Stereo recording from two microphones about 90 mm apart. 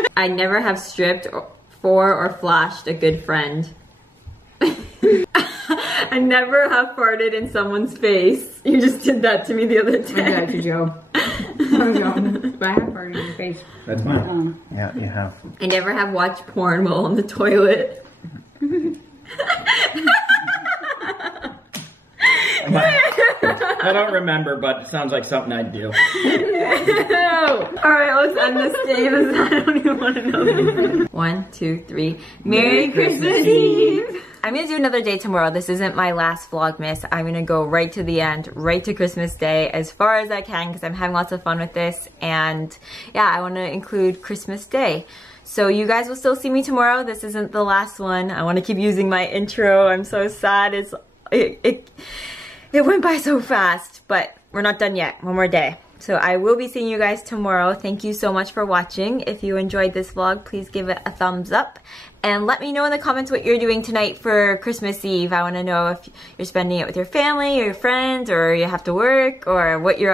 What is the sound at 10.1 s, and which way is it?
Speech, 20° left (ahead or behind).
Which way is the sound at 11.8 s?
20° left (ahead or behind).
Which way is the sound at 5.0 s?
15° left (ahead or behind).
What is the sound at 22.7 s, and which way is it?
Speech, 20° right (ahead or behind).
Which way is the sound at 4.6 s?
Centre (ahead or behind).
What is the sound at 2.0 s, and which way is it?
Speech, centre (ahead or behind).